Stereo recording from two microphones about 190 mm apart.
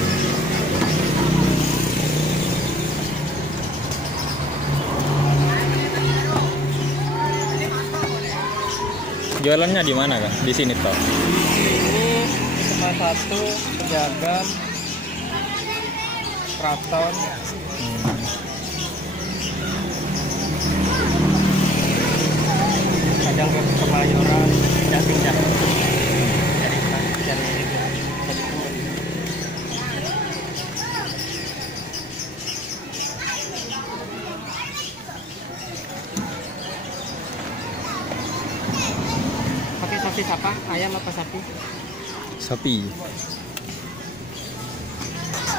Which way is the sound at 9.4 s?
20° left (ahead or behind).